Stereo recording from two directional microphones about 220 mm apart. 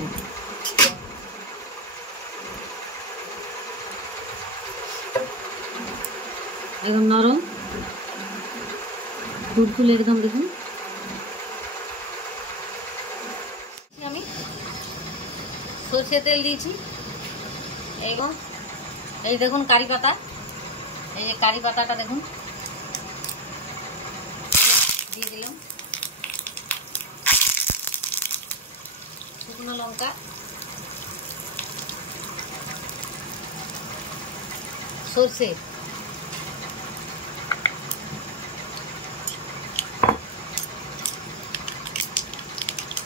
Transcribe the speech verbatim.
একদম নরম তুলতুলে একদম দেখুন। আমি সরষে তেল দিয়েছি এবং এই দেখুন কারি পাতা, এই যে কারি পাতাটা দেখুন দিয়ে দিলাম, শুকনো লঙ্কা, সরষে,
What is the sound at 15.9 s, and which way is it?
Speech, 35° left (ahead or behind).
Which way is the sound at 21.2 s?
30° left (ahead or behind).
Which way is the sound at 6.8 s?
25° right (ahead or behind).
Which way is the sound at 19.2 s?
30° left (ahead or behind).